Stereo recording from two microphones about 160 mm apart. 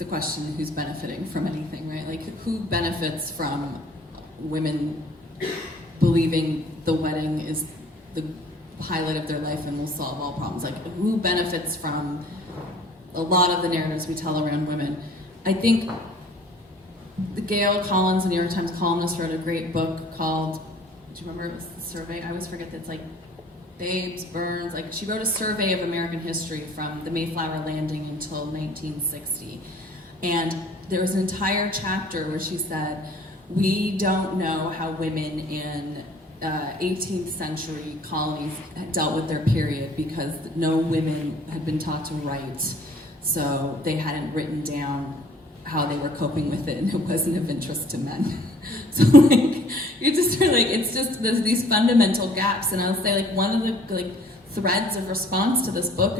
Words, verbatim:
the question who's benefiting from anything, right? Like, who benefits from women believing the wedding is the highlight of their life and will solve all problems? Like, who benefits from a lot of the narratives we tell around women? I think the Gail Collins, the New York Times columnist, wrote a great book called, do you remember it was the survey? I always forget that it's like Babes, Burns, like she wrote a survey of American history from the Mayflower landing until nineteen sixty. And there was an entire chapter where she said, we don't know how women in uh, eighteenth century colonies dealt with their period because no women had been taught to write. So they hadn't written down how they were coping with it, and it wasn't of interest to men. So like, you're just like, it's just, there's these fundamental gaps. And I'll say like one of the like threads of response to this book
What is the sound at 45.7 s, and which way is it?
A woman's voice, 65° right (ahead or behind).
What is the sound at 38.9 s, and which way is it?
A woman's voice, 60° right (ahead or behind).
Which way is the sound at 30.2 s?
60° right (ahead or behind).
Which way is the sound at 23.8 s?
65° right (ahead or behind).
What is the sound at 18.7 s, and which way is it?
Speech, 65° right (ahead or behind).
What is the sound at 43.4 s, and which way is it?
A woman's voice, 65° right (ahead or behind).